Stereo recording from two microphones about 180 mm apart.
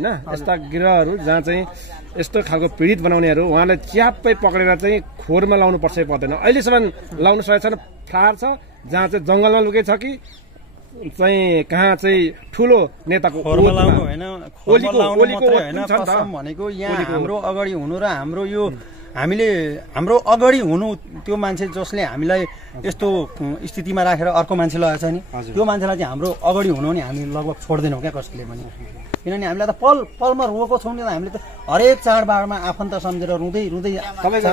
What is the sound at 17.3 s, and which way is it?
A man's voice, 5° right (ahead or behind).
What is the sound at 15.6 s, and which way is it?
Speech, centre (ahead or behind).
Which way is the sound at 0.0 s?
70° right (ahead or behind).